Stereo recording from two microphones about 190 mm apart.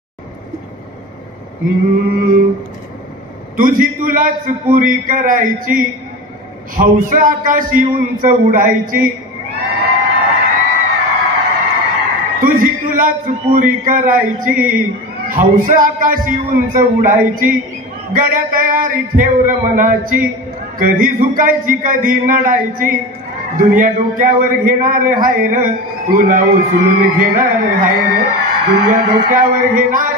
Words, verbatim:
तुझी तुलाच पुरी करायची, हौस आकाशी उंच उडायची. तुझी तुलाच पुरी करायची, हौस आकाशी उंच उडायची. गड्या तयारी ठेव रमनाची, कधी झुकायची कधी नडायची. दुनिया डोक्यावर घेणार हायर, तुला उचलून घेणार हायर. दुनिया डोक्यावर घेणार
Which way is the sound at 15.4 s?
45° right (ahead or behind).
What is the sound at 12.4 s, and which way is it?
A man's voice, 45° right (ahead or behind).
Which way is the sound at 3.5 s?
45° right (ahead or behind).